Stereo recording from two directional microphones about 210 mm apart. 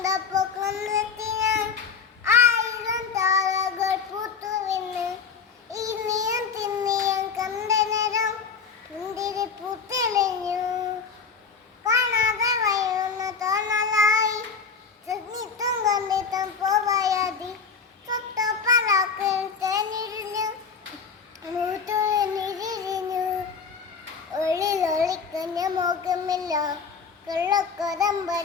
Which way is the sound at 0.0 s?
15° right (ahead or behind).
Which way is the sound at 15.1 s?
15° right (ahead or behind).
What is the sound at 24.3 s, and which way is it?
Child singing, 15° right (ahead or behind).